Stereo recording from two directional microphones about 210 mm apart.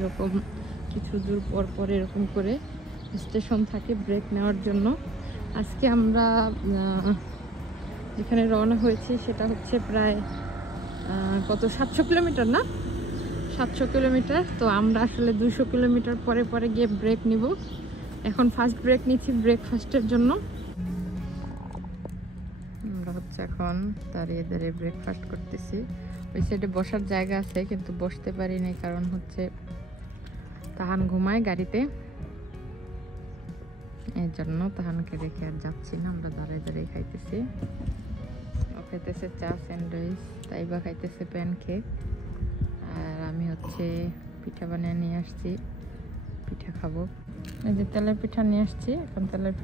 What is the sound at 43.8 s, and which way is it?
A woman's voice, 5° right (ahead or behind).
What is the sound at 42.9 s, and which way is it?
Music, 5° right (ahead or behind).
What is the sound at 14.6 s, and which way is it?
Speech, 5° right (ahead or behind).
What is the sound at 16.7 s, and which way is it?
Speech, centre (ahead or behind).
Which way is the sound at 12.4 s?
30° right (ahead or behind).